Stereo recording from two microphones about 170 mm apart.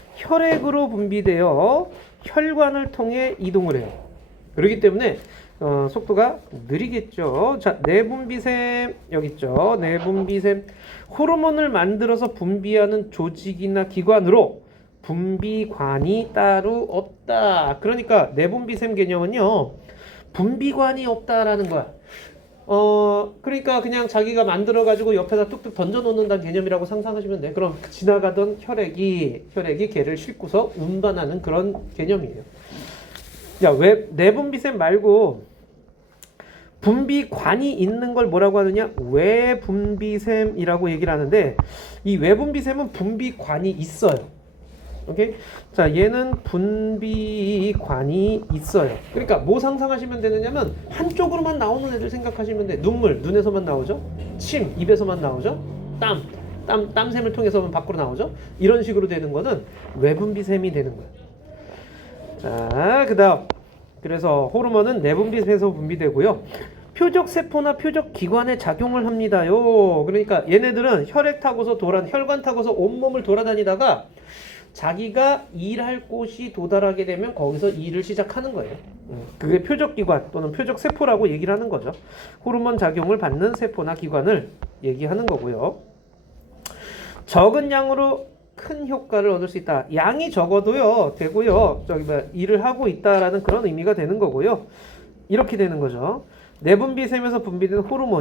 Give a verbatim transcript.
혈액으로 분비되어 혈관을 통해 이동을 해요. 그렇기 때문에 어, 속도가 느리겠죠. 자, 내분비샘 여기 있죠. 내분비샘 호르몬을 만들어서 분비하는 조직이나 기관으로 분비관이 따로 없다. 그러니까 내분비샘 개념은요, 분비관이 없다라는 거야. 어 그러니까 그냥 자기가 만들어 가지고 옆에다 뚝뚝 던져 놓는다는 개념이라고 상상하시면 돼. 그럼 지나가던 혈액이 혈액이 걔를 싣고서 운반하는 그런 개념이에요. 야, 왜 내분비샘 말고 분비관이 있는 걸 뭐라고 하느냐? 외분비샘이라고 얘기를 하는데, 이 외분비샘은 분비관이 있어요. 오케이? 자, 얘는 분비관이 있어요. 그러니까 뭐 상상하시면 되느냐면 한쪽으로만 나오는 애들 생각하시면 돼. 눈물, 눈에서만 나오죠? 침, 입에서만 나오죠? 땀, 땀, 땀샘을 통해서만 밖으로 나오죠? 이런 식으로 되는 거는 외분비샘이 되는 거야. 자, 그 다음. 그래서 호르몬은 내분비샘에서 분비되고요. 표적세포나 표적기관에 작용을 합니다요. 그러니까 얘네들은 혈액 타고서 돌아, 혈관 타고서 온몸을 돌아다니다가 자기가 일할 곳이 도달하게 되면 거기서 일을 시작하는 거예요. 그게 표적기관 또는 표적세포라고 얘기를 하는 거죠. 호르몬 작용을 받는 세포나 기관을 얘기하는 거고요. 적은 양으로 큰 효과를 얻을 수 있다. 양이 적어도요 되고요. 저기 뭐 일을 하고 있다라는 그런 의미가 되는 거고요. 이렇게 되는 거죠. 내분비샘에서 분비된 호르몬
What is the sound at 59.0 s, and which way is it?
Speech, 40° left (ahead or behind).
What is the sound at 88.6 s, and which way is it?
A woman's voice, 40° left (ahead or behind).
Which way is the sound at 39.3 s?
25° left (ahead or behind).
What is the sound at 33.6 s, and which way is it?
Speech, 35° left (ahead or behind).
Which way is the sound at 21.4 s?
45° left (ahead or behind).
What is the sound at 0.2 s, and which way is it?
Speech, 30° left (ahead or behind).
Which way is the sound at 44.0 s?
30° left (ahead or behind).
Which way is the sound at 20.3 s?
30° left (ahead or behind).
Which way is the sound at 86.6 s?
35° left (ahead or behind).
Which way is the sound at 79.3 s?
35° left (ahead or behind).